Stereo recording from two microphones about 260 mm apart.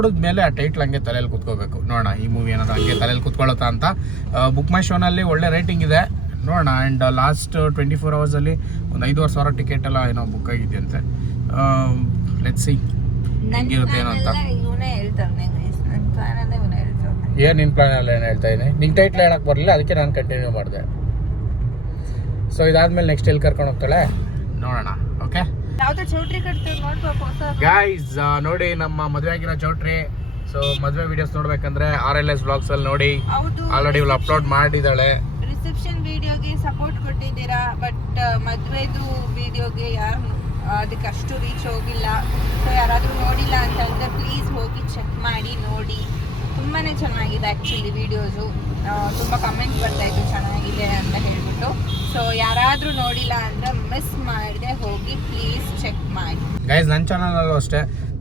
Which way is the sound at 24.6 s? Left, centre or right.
Centre.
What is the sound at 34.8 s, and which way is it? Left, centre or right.
Speech, left.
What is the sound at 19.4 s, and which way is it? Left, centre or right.
Speech, left.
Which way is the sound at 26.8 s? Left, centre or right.
Centre.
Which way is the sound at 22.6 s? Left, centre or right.
Left.